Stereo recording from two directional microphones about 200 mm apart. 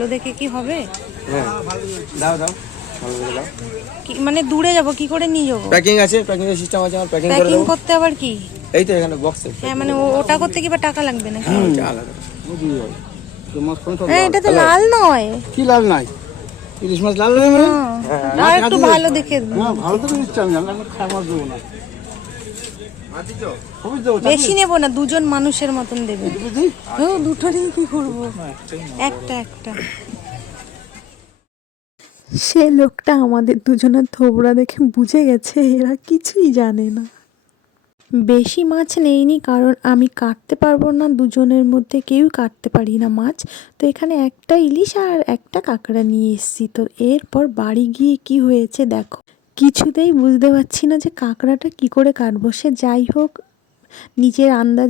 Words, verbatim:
তো দেখে কি হবে? হ্যাঁ দাও দাও ভালো করে দাও। কি মানে দূরে যাব কি করে নিয়ে যাব? প্যাকিং আছে, প্যাকিং এর সিস্টেম আছে, আমার প্যাকিং করে দাও। প্যাকিং করতে আবার কি? এই তো এখানে বক্সে। হ্যাঁ মানে ওটা করতে কি বা টাকা লাগবে নাকি? হ্যাঁ টাকা লাগবে। বুঝি ভাই তোমার কোন তো এটা তো লাল নয়। কি লাল নাই? ইলিশ মাছ লাল নয় মানে? হ্যাঁ একটু ভালো দেখে দাও। না ভালো তো নিচ্ছি আমি, আমি খাবার দেব না। আদিছো বেশি নেব না, দুজন মানুষের মতন দেবে। ও দুটো দিয়ে কি করব? একটা একটা। সে লোকটা আমাদের দুজনের থোবড়া দেখে বুঝে গেছে এরা কিছুই জানে না। বেশি মাছ নেইনি কারণ আমি কাটতে পারবো না, দুজনের মধ্যে কেউ কাটতে পারি না মাছ। তো এখানে একটা ইলিশ আর একটা কাঁকড়া নিয়ে এসেছি। তো এরপর বাড়ি গিয়ে কি হয়েছে দেখো। কিছুতেই বুঝতে পারছি না যে কাঁকড়াটা কি করে কাটবো। সে যাই হোক নিজের আন্দাজ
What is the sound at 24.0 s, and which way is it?
Speech, 15° right (ahead or behind).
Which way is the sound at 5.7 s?
45° left (ahead or behind).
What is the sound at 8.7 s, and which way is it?
Speech, 45° left (ahead or behind).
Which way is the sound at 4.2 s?
10° right (ahead or behind).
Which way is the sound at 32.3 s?
35° left (ahead or behind).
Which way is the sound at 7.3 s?
10° right (ahead or behind).